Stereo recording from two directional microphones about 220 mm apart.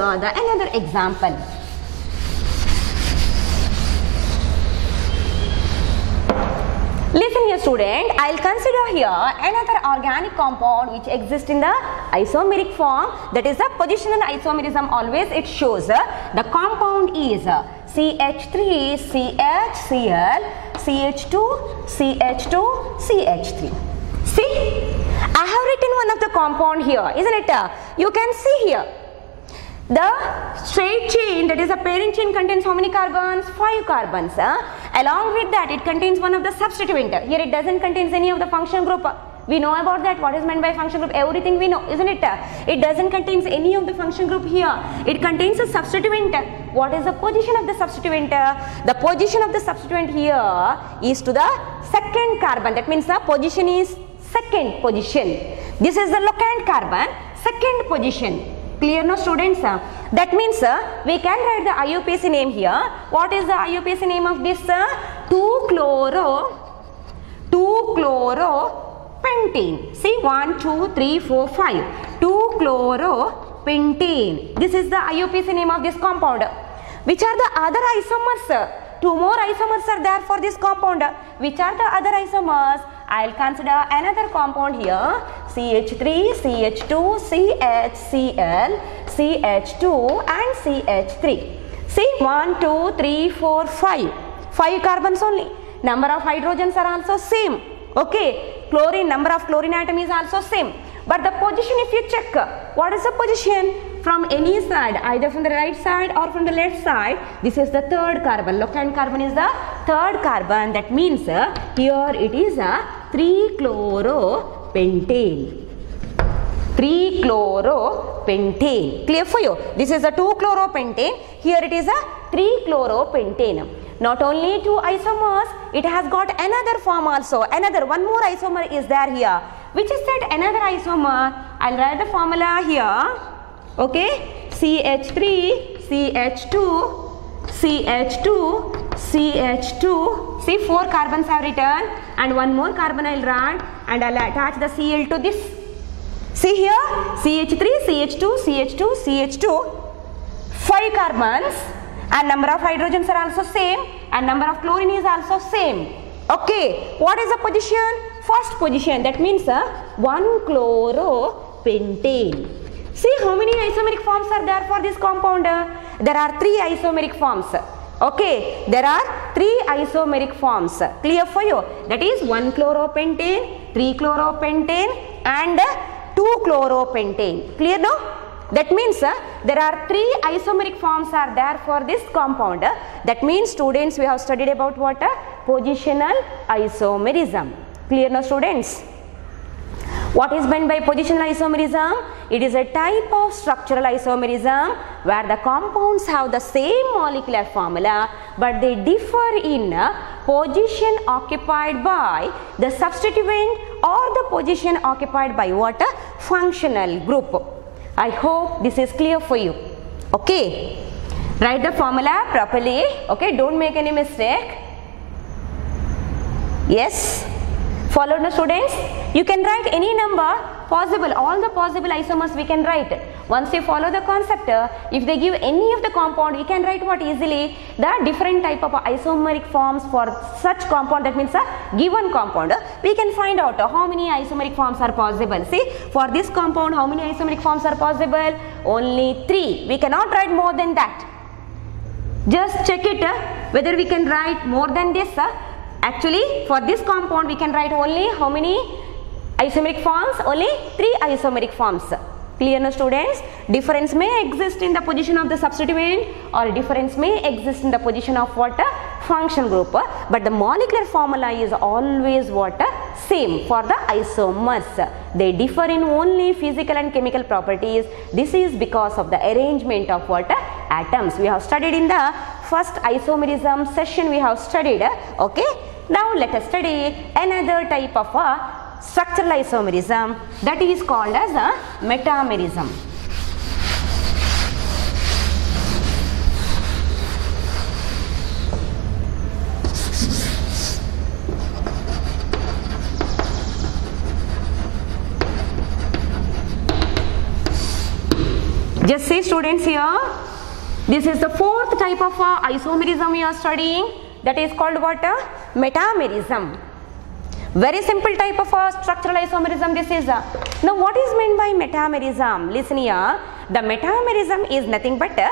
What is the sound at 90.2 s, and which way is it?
Music, 15° right (ahead or behind).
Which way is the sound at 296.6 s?
15° right (ahead or behind).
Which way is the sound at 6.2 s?
20° right (ahead or behind).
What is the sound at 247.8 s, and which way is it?
A woman's voice, 10° right (ahead or behind).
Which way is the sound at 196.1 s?
10° right (ahead or behind).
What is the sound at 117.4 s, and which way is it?
A woman's voice, 30° right (ahead or behind).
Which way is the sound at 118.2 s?
15° right (ahead or behind).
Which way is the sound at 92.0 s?
10° right (ahead or behind).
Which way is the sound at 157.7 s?
10° right (ahead or behind).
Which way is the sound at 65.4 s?
30° right (ahead or behind).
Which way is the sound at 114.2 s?
30° right (ahead or behind).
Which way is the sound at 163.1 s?
10° right (ahead or behind).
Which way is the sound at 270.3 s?
15° right (ahead or behind).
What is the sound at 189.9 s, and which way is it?
A man's voice, 20° right (ahead or behind).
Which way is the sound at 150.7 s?
15° right (ahead or behind).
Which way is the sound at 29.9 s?
15° right (ahead or behind).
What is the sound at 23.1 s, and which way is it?
A woman's voice, 10° right (ahead or behind).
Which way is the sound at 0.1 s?
10° right (ahead or behind).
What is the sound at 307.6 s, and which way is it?
A woman's voice, 10° right (ahead or behind).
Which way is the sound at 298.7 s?
15° right (ahead or behind).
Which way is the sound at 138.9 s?
10° right (ahead or behind).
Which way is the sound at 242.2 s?
10° right (ahead or behind).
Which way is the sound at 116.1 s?
15° right (ahead or behind).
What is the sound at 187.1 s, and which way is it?
A man's voice, 10° right (ahead or behind).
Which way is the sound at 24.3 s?
15° right (ahead or behind).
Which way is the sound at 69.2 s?
15° right (ahead or behind).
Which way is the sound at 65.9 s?
10° right (ahead or behind).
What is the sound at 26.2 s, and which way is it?
A woman's voice, 20° right (ahead or behind).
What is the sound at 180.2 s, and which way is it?
A man's voice, 10° right (ahead or behind).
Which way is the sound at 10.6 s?
30° right (ahead or behind).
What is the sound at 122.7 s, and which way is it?
A woman's voice, 30° right (ahead or behind).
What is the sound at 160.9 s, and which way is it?
Speech, 30° right (ahead or behind).